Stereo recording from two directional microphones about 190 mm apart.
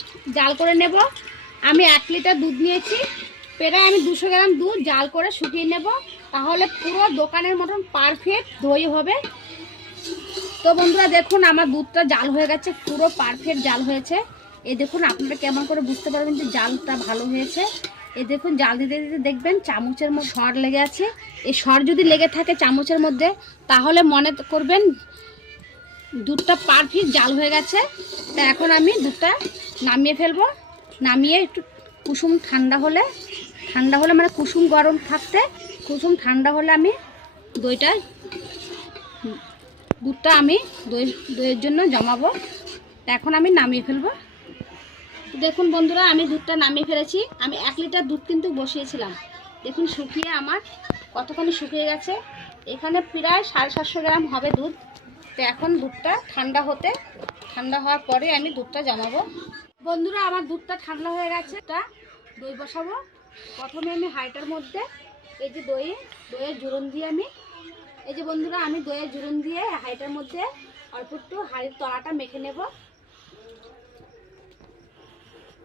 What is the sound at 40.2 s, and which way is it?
A woman's voice, 45° left (ahead or behind).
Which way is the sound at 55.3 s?
55° left (ahead or behind).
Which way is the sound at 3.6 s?
35° left (ahead or behind).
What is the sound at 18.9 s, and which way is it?
A woman's voice, 55° left (ahead or behind).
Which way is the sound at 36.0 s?
50° left (ahead or behind).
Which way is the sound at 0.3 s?
45° left (ahead or behind).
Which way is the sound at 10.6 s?
50° left (ahead or behind).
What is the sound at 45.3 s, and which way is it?
A woman's voice, 30° left (ahead or behind).